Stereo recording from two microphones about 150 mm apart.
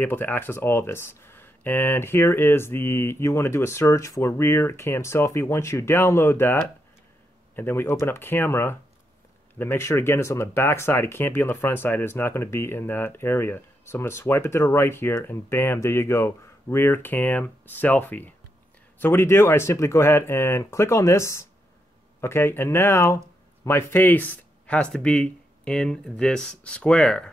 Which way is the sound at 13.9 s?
15° left (ahead or behind).